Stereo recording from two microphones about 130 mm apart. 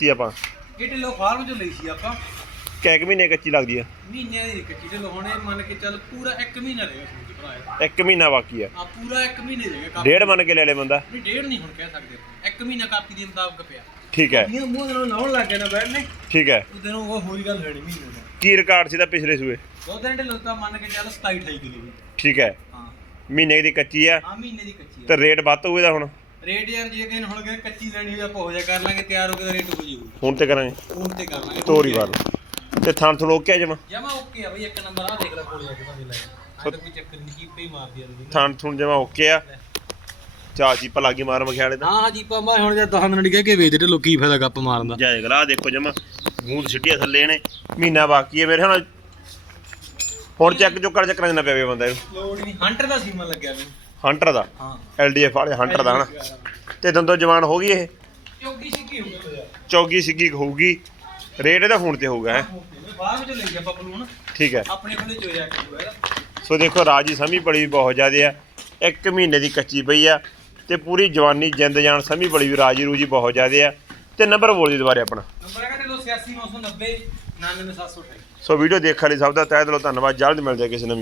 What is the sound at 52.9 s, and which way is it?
Speech, 30° left (ahead or behind).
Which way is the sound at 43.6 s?
90° left.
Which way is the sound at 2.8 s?
20° left (ahead or behind).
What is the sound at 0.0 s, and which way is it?
Speech, 20° left (ahead or behind).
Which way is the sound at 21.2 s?
25° left (ahead or behind).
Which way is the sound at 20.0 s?
25° left (ahead or behind).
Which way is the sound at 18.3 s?
10° left (ahead or behind).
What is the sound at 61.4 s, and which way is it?
Speech, 5° left (ahead or behind).